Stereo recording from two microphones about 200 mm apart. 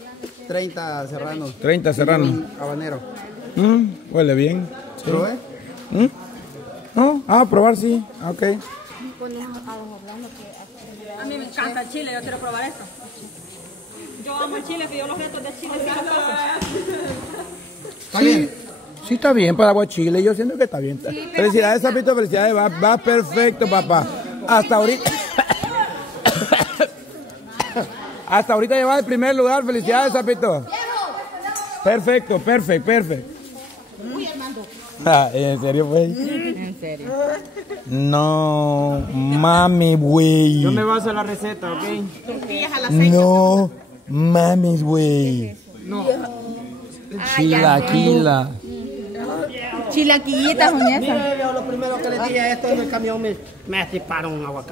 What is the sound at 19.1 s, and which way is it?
A man's voice, 5° left (ahead or behind).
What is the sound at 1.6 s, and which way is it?
Speech, 50° left (ahead or behind).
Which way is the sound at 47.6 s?
25° right (ahead or behind).